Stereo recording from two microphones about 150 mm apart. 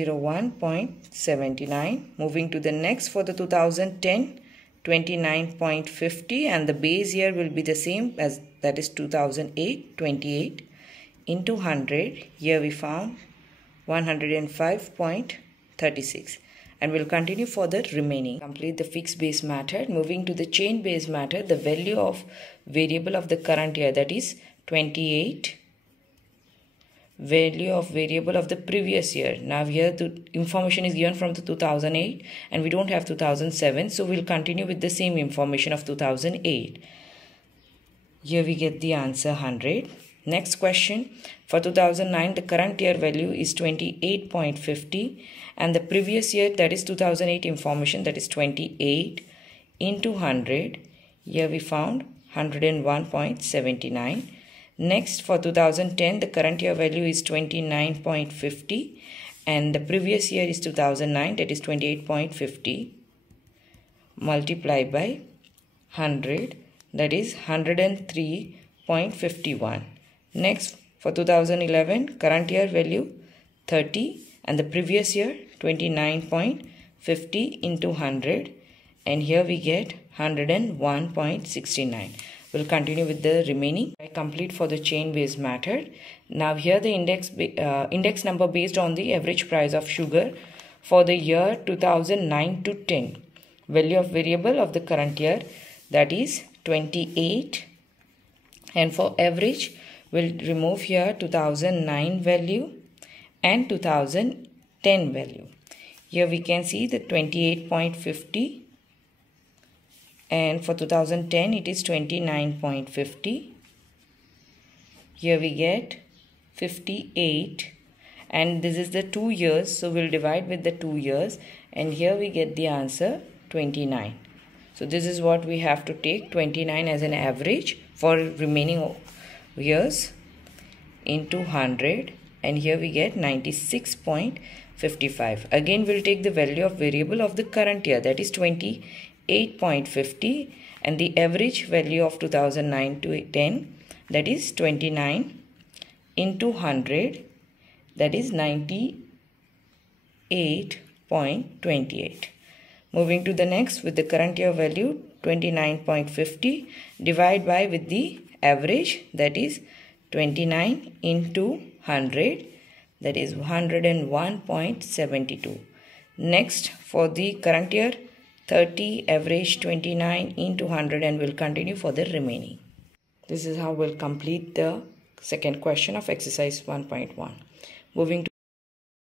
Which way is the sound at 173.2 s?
20° right (ahead or behind).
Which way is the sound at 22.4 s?
Centre (ahead or behind).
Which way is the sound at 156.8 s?
Centre (ahead or behind).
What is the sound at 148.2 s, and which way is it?
A woman's voice, 15° right (ahead or behind).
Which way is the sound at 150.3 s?
15° right (ahead or behind).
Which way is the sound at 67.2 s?
Centre (ahead or behind).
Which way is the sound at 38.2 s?
Centre (ahead or behind).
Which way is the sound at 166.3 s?
5° right (ahead or behind).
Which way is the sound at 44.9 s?
Centre (ahead or behind).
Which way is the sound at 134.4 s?
Centre (ahead or behind).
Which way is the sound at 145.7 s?
5° right (ahead or behind).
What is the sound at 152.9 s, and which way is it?
Speech, centre (ahead or behind).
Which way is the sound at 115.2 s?
5° right (ahead or behind).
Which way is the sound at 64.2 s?
Centre (ahead or behind).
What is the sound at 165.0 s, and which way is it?
Speech, 5° right (ahead or behind).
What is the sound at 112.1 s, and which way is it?
Speech, centre (ahead or behind).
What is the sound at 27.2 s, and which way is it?
Speech, 5° left (ahead or behind).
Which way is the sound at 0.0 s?
Centre (ahead or behind).